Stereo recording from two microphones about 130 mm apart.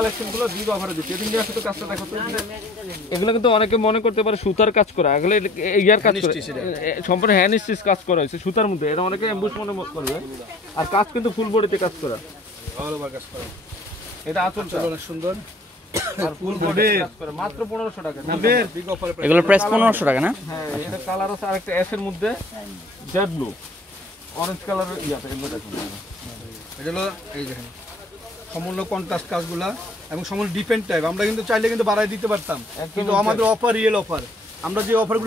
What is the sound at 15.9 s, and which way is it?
Speech, 20° right (ahead or behind).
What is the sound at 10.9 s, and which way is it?
Speech, 40° left (ahead or behind).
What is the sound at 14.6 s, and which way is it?
Speech, 10° right (ahead or behind).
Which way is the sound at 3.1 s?
35° left (ahead or behind).